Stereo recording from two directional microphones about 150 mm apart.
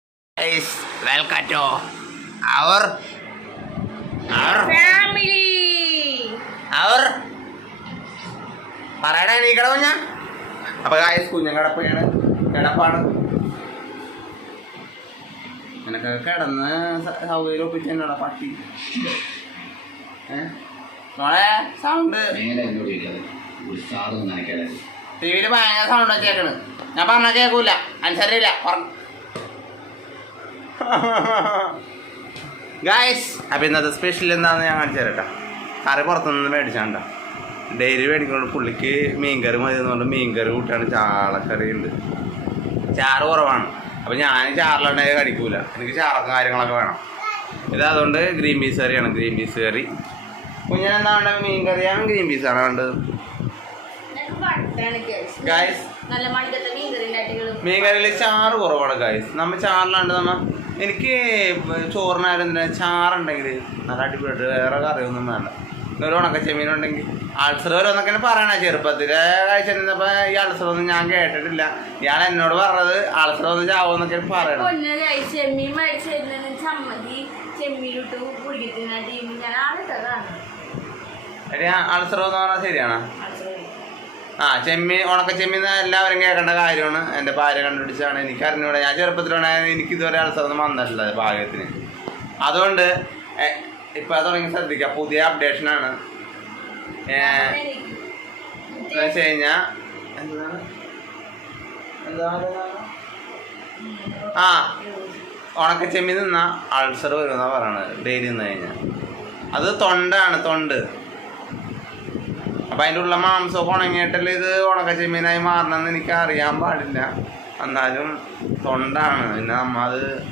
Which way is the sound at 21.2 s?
15° left (ahead or behind).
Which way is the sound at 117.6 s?
5° right (ahead or behind).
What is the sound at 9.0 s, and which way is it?
A woman's voice, 20° left (ahead or behind).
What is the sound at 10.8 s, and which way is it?
Speech, centre (ahead or behind).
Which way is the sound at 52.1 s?
10° left (ahead or behind).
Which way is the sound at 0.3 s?
15° left (ahead or behind).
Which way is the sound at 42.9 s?
5° right (ahead or behind).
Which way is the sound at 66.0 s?
10° right (ahead or behind).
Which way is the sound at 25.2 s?
15° left (ahead or behind).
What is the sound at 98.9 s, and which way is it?
A man's voice, 5° right (ahead or behind).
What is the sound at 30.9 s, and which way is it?
A man's voice, 5° left (ahead or behind).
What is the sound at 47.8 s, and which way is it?
Speech, 10° right (ahead or behind).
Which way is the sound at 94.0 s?
5° right (ahead or behind).